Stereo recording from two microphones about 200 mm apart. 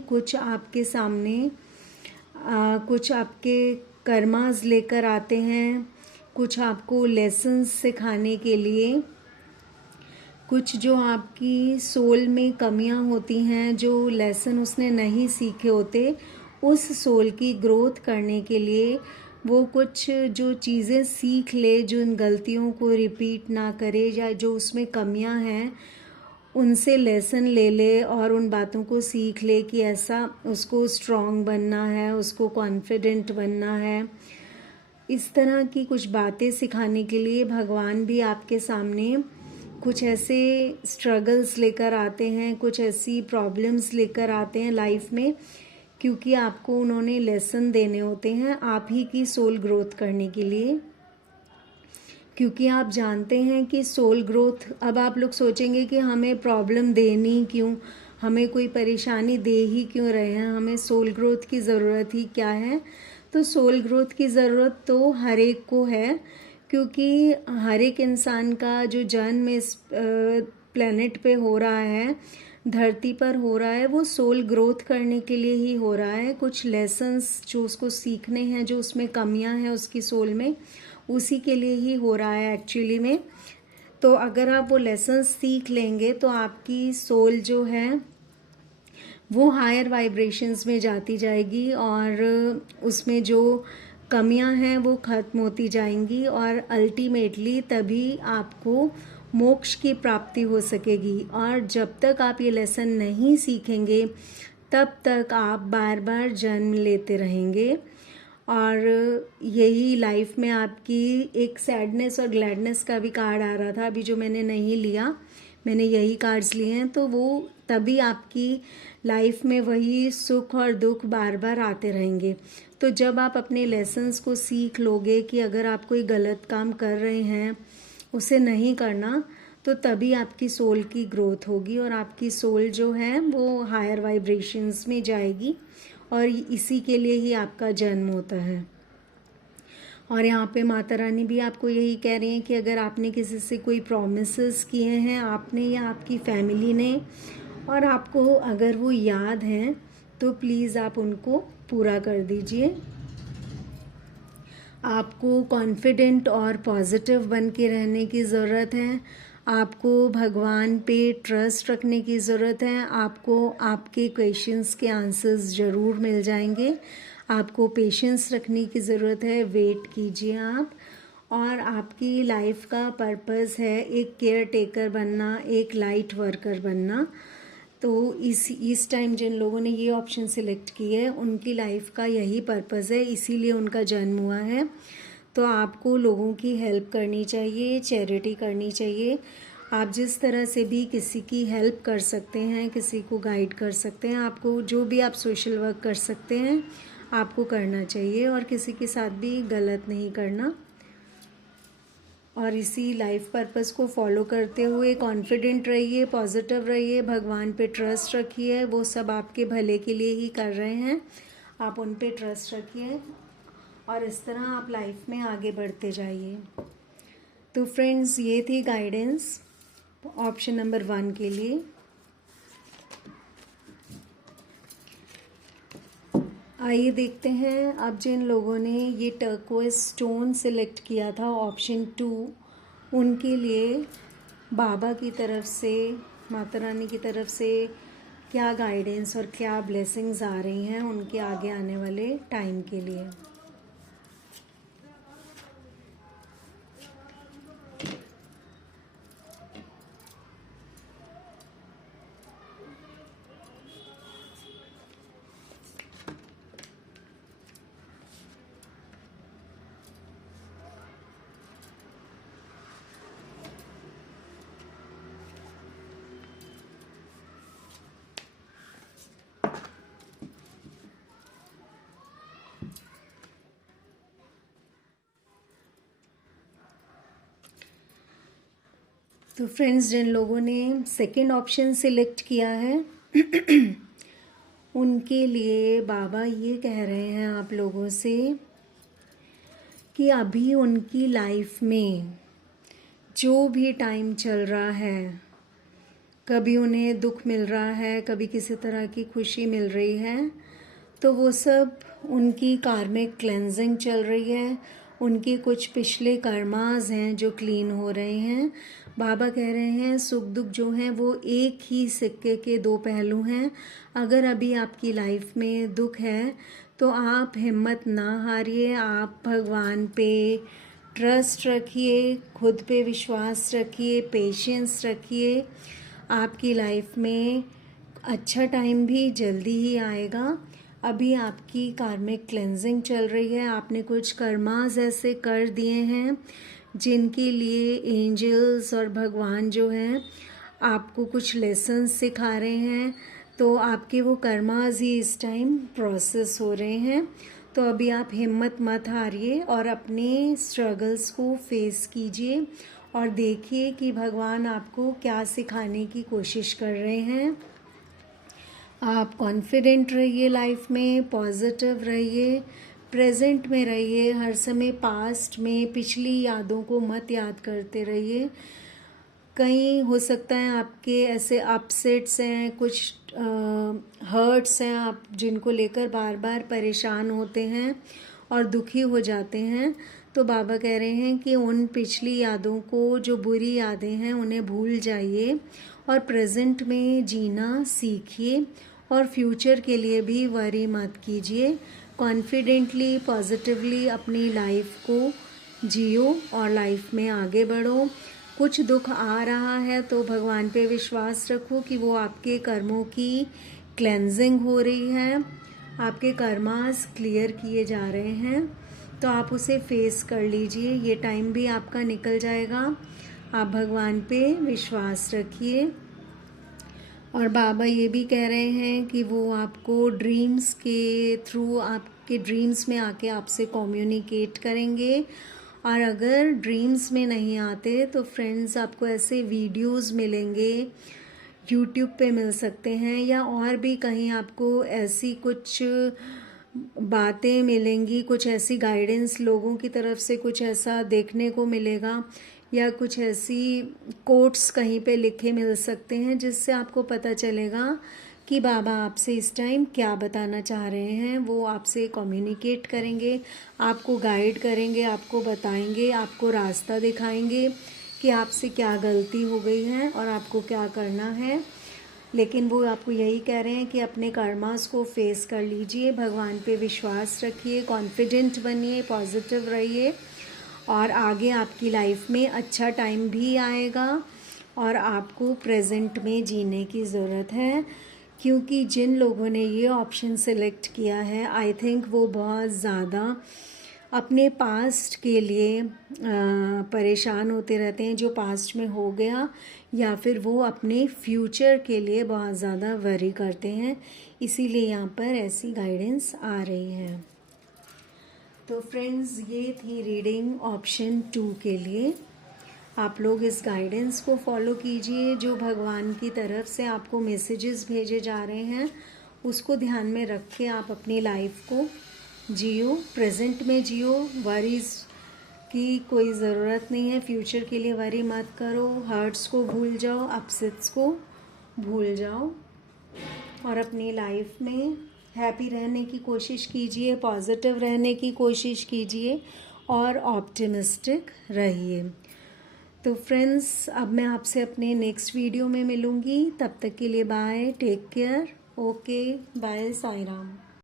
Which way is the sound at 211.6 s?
45° right (ahead or behind).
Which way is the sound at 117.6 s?
50° right (ahead or behind).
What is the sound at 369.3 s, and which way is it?
Speech, 40° right (ahead or behind).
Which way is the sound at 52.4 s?
55° right (ahead or behind).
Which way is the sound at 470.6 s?
50° right (ahead or behind).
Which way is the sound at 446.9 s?
45° right (ahead or behind).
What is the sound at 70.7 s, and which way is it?
Speech, 55° right (ahead or behind).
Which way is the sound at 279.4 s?
45° right (ahead or behind).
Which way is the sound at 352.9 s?
45° right (ahead or behind).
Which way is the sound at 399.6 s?
50° right (ahead or behind).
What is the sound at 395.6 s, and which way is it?
A woman's voice, 50° right (ahead or behind).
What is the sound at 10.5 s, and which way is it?
Speech, 50° right (ahead or behind).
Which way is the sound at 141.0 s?
50° right (ahead or behind).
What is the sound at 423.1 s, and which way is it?
A woman's voice, 40° right (ahead or behind).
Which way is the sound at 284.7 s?
35° right (ahead or behind).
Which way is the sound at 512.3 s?
50° right (ahead or behind).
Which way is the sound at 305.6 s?
40° right (ahead or behind).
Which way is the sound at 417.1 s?
45° right (ahead or behind).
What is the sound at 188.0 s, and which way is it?
A woman's voice, 35° right (ahead or behind).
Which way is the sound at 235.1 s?
50° right (ahead or behind).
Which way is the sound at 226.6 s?
45° right (ahead or behind).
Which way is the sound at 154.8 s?
45° right (ahead or behind).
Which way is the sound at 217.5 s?
40° right (ahead or behind).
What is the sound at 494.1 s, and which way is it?
A woman's voice, 35° right (ahead or behind).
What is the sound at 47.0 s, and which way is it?
A woman's voice, 50° right (ahead or behind).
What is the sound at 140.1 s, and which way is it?
Speech, 55° right (ahead or behind).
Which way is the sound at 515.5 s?
50° right (ahead or behind).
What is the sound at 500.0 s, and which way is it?
Speech, 45° right (ahead or behind).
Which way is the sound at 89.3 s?
50° right (ahead or behind).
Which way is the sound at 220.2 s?
45° right (ahead or behind).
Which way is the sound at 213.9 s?
50° right (ahead or behind).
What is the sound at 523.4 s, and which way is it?
Speech, 50° right (ahead or behind).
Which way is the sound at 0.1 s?
50° right (ahead or behind).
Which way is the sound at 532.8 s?
50° right (ahead or behind).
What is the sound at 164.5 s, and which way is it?
A woman's voice, 50° right (ahead or behind).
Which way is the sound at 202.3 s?
50° right (ahead or behind).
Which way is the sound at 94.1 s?
50° right (ahead or behind).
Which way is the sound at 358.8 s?
40° right (ahead or behind).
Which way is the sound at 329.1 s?
40° right (ahead or behind).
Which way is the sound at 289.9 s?
50° right (ahead or behind).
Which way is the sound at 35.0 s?
55° right (ahead or behind).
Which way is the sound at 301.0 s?
50° right (ahead or behind).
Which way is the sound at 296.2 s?
50° right (ahead or behind).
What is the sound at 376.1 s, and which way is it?
A woman's voice, 40° right (ahead or behind).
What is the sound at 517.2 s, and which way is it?
Speech, 50° right (ahead or behind).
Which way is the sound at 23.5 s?
50° right (ahead or behind).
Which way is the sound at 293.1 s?
40° right (ahead or behind).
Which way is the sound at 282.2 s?
40° right (ahead or behind).